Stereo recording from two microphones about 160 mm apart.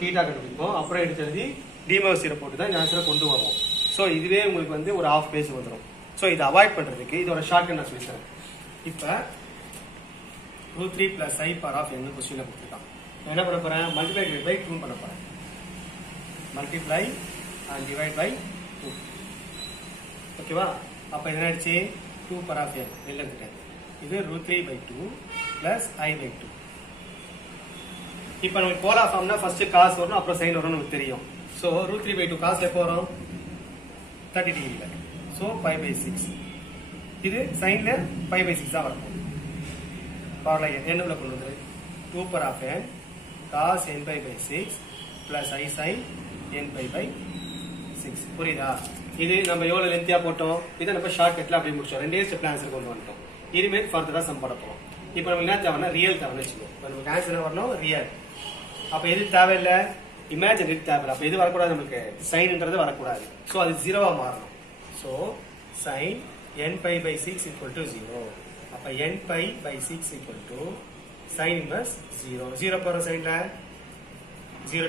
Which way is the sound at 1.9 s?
20° left (ahead or behind).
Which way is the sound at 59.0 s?
25° left (ahead or behind).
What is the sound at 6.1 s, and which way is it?
Speech, 20° left (ahead or behind).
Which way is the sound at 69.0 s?
20° left (ahead or behind).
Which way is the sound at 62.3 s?
35° left (ahead or behind).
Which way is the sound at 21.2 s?
25° left (ahead or behind).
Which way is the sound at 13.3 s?
30° left (ahead or behind).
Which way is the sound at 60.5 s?
15° left (ahead or behind).